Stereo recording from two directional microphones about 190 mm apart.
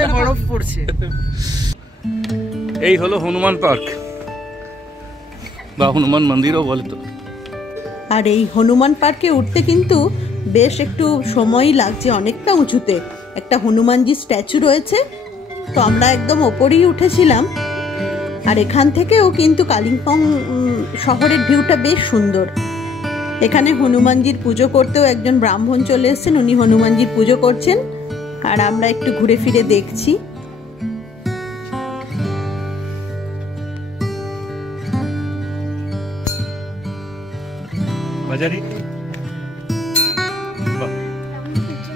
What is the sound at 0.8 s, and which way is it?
A man's voice, 20° right (ahead or behind).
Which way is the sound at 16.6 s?
30° left (ahead or behind).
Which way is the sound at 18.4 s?
35° left (ahead or behind).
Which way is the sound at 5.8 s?
25° right (ahead or behind).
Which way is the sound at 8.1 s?
35° left (ahead or behind).